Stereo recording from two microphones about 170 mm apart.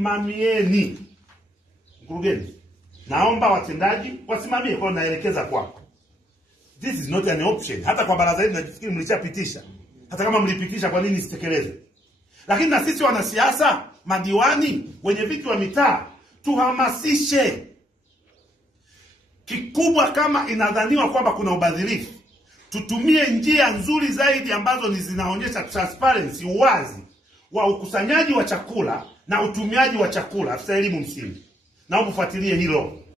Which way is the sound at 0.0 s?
Centre (ahead or behind).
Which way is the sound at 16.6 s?
Centre (ahead or behind).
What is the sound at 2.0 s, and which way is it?
A man's voice, 5° right (ahead or behind).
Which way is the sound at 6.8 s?
15° left (ahead or behind).